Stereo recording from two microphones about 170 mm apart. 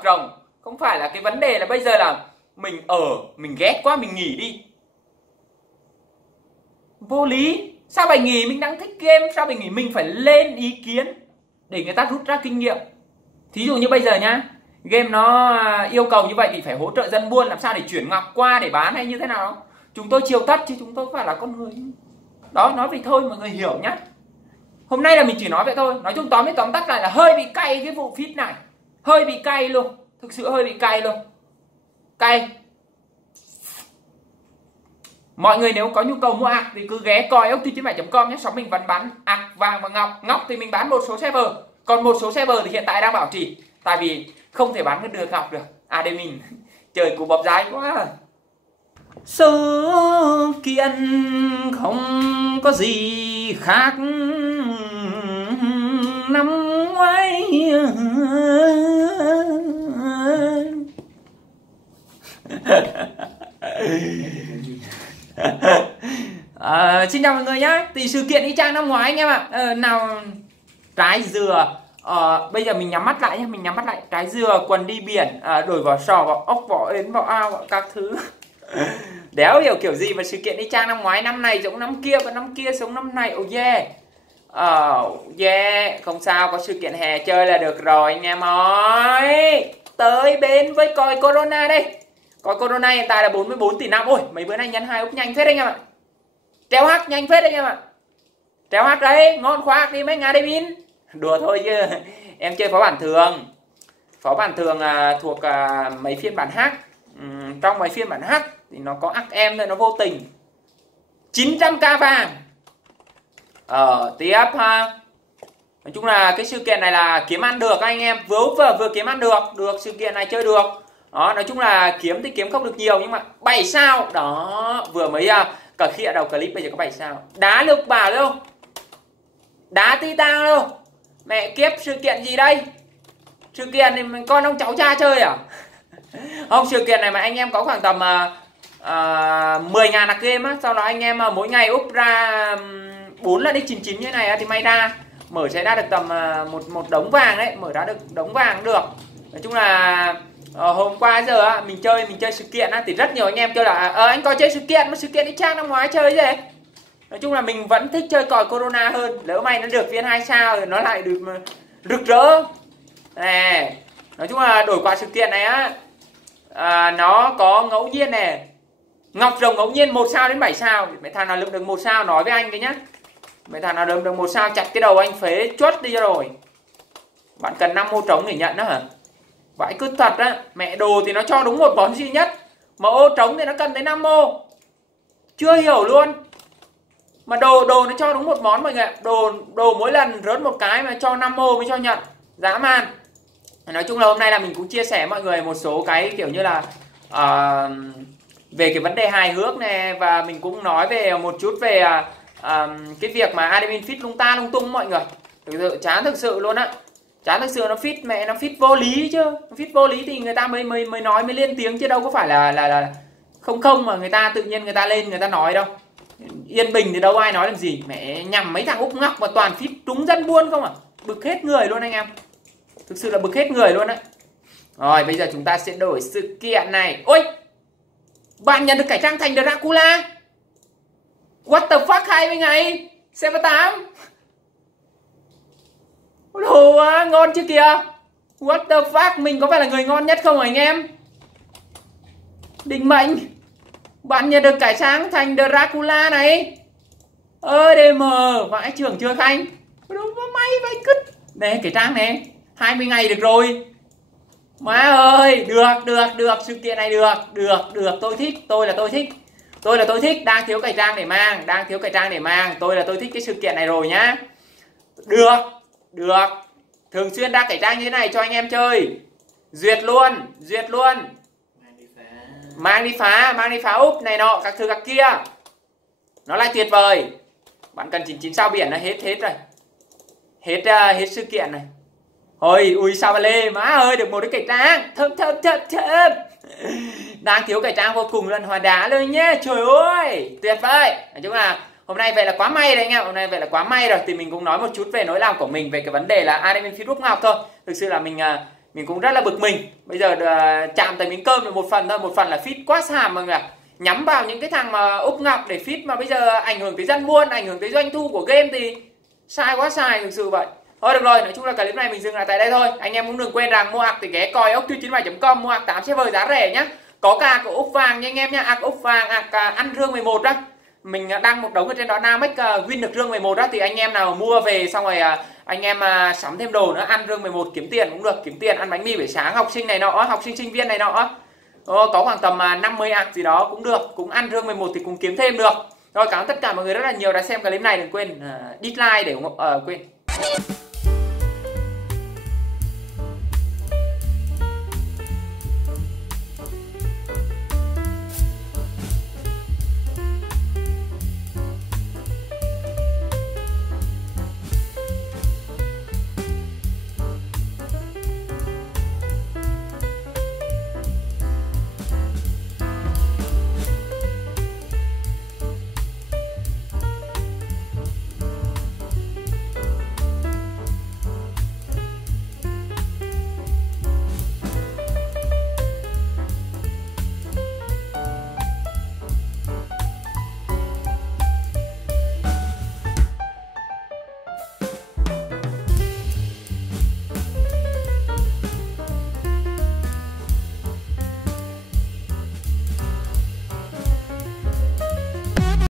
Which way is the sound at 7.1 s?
10° right (ahead or behind).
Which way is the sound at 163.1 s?
Centre (ahead or behind).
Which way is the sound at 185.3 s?
Centre (ahead or behind).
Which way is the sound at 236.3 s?
5° right (ahead or behind).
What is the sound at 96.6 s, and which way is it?
A woman's voice, centre (ahead or behind).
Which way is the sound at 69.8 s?
10° right (ahead or behind).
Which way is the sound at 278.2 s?
Centre (ahead or behind).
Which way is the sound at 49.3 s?
Centre (ahead or behind).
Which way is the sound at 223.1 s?
Centre (ahead or behind).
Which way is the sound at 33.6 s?
10° right (ahead or behind).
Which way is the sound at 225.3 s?
Centre (ahead or behind).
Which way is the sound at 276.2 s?
Centre (ahead or behind).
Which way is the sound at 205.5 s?
5° right (ahead or behind).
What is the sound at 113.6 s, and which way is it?
Speech, centre (ahead or behind).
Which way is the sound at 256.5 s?
5° right (ahead or behind).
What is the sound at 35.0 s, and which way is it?
A man's voice, 10° right (ahead or behind).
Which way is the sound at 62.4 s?
10° right (ahead or behind).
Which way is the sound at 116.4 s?
5° right (ahead or behind).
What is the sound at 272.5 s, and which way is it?
Speech, centre (ahead or behind).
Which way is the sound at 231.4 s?
Centre (ahead or behind).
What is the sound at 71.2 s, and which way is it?
A woman's voice, 5° right (ahead or behind).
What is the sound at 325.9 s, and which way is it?
A woman's voice, 5° right (ahead or behind).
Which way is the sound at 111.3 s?
Centre (ahead or behind).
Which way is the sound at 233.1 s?
10° right (ahead or behind).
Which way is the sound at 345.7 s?
Centre (ahead or behind).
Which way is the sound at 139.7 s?
Centre (ahead or behind).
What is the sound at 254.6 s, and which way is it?
A child's voice, 5° right (ahead or behind).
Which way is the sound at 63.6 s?
5° left (ahead or behind).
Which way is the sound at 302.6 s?
5° right (ahead or behind).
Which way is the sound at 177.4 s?
Centre (ahead or behind).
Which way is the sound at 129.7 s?
Centre (ahead or behind).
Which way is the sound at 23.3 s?
5° right (ahead or behind).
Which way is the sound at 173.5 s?
Centre (ahead or behind).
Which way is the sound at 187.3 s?
Centre (ahead or behind).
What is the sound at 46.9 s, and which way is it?
Speech, 5° right (ahead or behind).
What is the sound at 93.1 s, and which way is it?
Speech, centre (ahead or behind).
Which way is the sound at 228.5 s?
Centre (ahead or behind).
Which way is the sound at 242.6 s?
Centre (ahead or behind).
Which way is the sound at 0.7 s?
10° right (ahead or behind).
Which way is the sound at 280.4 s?
Centre (ahead or behind).